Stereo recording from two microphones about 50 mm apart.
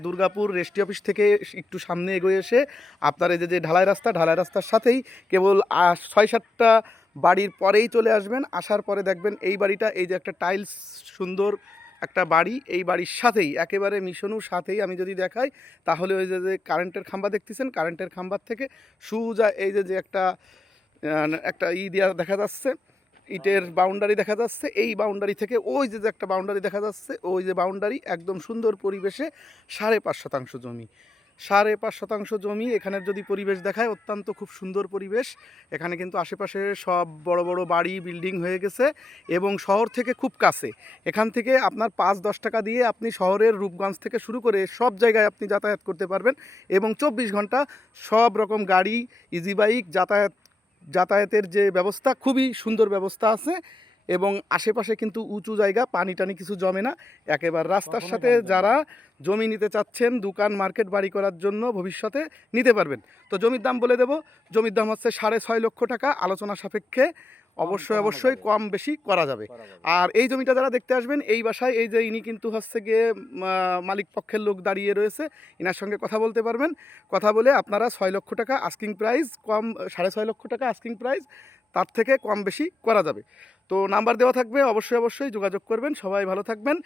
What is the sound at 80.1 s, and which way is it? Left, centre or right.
Speech, right.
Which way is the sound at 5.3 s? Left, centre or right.
Right.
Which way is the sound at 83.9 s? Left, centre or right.
Centre.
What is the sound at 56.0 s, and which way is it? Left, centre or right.
Speech, right.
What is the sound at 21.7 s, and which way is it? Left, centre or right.
Speech, right.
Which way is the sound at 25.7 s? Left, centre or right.
Centre.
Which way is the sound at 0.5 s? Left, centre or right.
Centre.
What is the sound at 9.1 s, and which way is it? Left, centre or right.
Speech, right.